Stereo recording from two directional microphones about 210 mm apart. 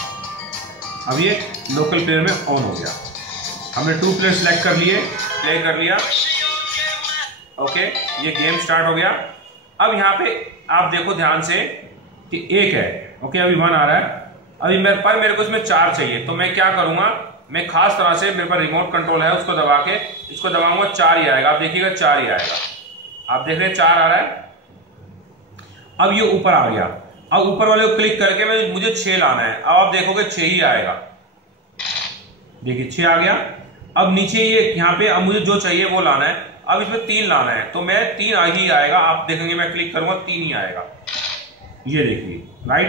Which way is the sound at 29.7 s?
60° right (ahead or behind).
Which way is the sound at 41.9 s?
60° right (ahead or behind).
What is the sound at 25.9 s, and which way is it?
A man's voice, 60° right (ahead or behind).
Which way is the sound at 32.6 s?
60° right (ahead or behind).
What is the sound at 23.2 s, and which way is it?
A man's voice, 60° right (ahead or behind).